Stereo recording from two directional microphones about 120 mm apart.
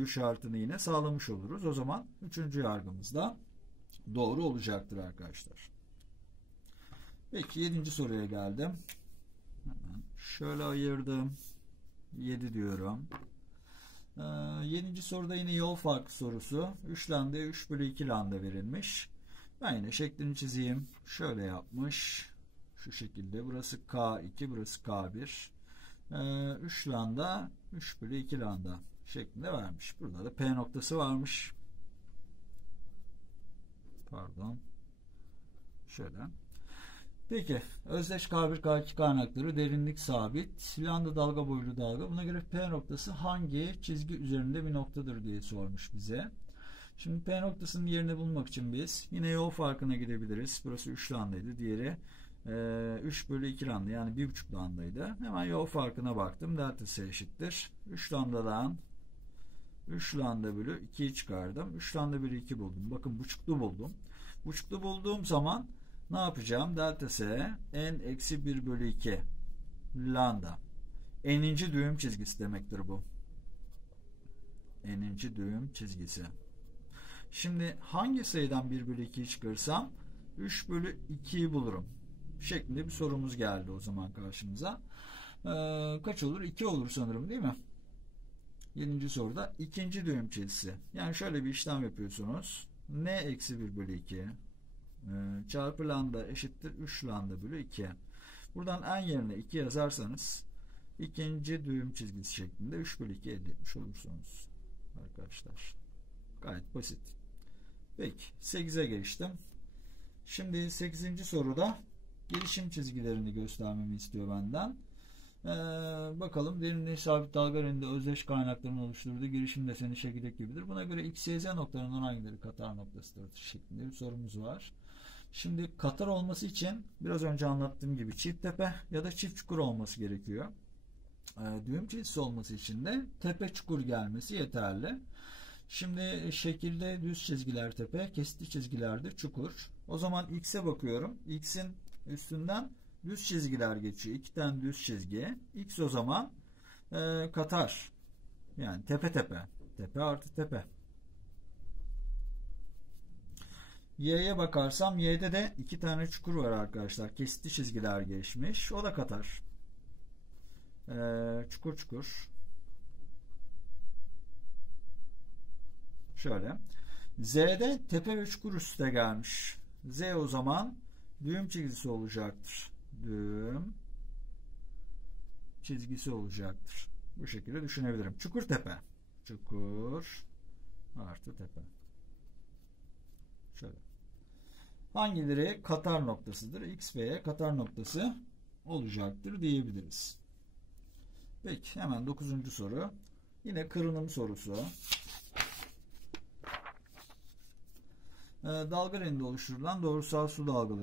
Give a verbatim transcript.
şartını yine sağlamış oluruz. O zaman üçüncü yargımız da doğru olacaktır arkadaşlar. Peki yedinci soruya geldim. Hemen şöyle ayırdım. yedi diyorum. Ee, yedinci soruda yine yol farkı sorusu. üç lambda üç bölü iki lambda verilmiş. Ben yine şeklini çizeyim. Şöyle yapmış. Şu şekilde. Burası K iki, burası K bir. Ee, üç lambda üç bölü iki lambda şeklinde vermiş. Burada da P noktası varmış. Pardon. Şöyle. Peki. Özdeş K bir K iki kaynakları derinlik sabit. Lambda dalga boylu dalga. Buna göre P noktası hangi çizgi üzerinde bir noktadır diye sormuş bize. Şimdi P noktasının yerini bulmak için biz yine yol farkına gidebiliriz. Burası üç lambdaydı. Diğeri e, üç bölü iki lambda, yani bir buçuk lambdaydı. Hemen yol farkına baktım. Delta'sı eşittir. üç lambdadan üç lambda bölü ikiyi çıkardım. üç lambda bölü iki buldum. Bakın buçuklu buldum. Buçuklu bulduğum zaman ne yapacağım? Delta S n eksi bir bölü iki lambda. N'inci düğüm çizgisi demektir bu. N'inci düğüm çizgisi. Şimdi hangi sayıdan bir bölü ikiyi çıkarırsam üç bölü ikiyi bulurum. Şeklinde bir sorumuz geldi o zaman karşımıza. Ee, kaç olur? iki olur sanırım, değil mi? yedinci soruda ikinci düğüm çizgisi. Yani şöyle bir işlem yapıyorsunuz. N eksi bir bölü iki e, çarpı lambda eşittir üç lambda bölü iki. Buradan n yerine iki yazarsanız ikinci düğüm çizgisi şeklinde üç bölü iki elde etmiş olursunuz arkadaşlar. Gayet basit. Peki sekize geçtim. Şimdi sekizinci soruda gelişim çizgilerini göstermemi istiyor benden. Ee, bakalım derinliği sabit dalga reninde özdeş kaynakların oluşturduğu girişim deseni çekirdek gibidir. Buna göre x, y, z noktalarının hangileri katar noktasıdır şeklinde bir sorumuz var. Şimdi katar olması için biraz önce anlattığım gibi çift tepe ya da çift çukur olması gerekiyor. Ee, düğüm çizgisi olması için de tepe çukur gelmesi yeterli. Şimdi şekilde düz çizgiler tepe, kesitli çizgilerde çukur. O zaman x'e bakıyorum. X'in üstünden düz çizgiler geçiyor. İki tane düz çizgi. X o zaman e, katar. Yani tepe tepe. Tepe artı tepe. Y'ye bakarsam Y'de de iki tane çukur var arkadaşlar. Kesitli çizgiler geçmiş. O da katar. E, çukur çukur. Şöyle. Z'de tepe ve çukur üstte gelmiş. Z o zaman düğüm çizgisi olacaktır. Düğüm çizgisi olacaktır. Bu şekilde düşünebilirim. Çukur tepe. Çukur artı tepe. Şöyle. Hangileri katar noktasıdır? X ve Y katar noktası olacaktır diyebiliriz. Peki hemen dokuzuncu soru. Yine kırınım sorusu. Dalga reninde oluşturulan doğrusal su dalgaları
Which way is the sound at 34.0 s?
20° right (ahead or behind).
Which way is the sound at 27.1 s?
25° right (ahead or behind).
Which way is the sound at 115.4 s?
35° right (ahead or behind).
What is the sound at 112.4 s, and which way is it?
Speech, 30° right (ahead or behind).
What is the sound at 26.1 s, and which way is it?
Speech, 35° right (ahead or behind).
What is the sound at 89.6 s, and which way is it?
A man's voice, 15° right (ahead or behind).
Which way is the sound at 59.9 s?
15° right (ahead or behind).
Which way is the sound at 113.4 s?
55° right (ahead or behind).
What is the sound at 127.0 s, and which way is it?
Speech, 25° right (ahead or behind).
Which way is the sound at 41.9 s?
35° right (ahead or behind).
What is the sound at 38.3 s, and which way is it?
Speech, 40° right (ahead or behind).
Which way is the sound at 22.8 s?
30° right (ahead or behind).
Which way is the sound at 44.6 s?
35° right (ahead or behind).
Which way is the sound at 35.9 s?
20° right (ahead or behind).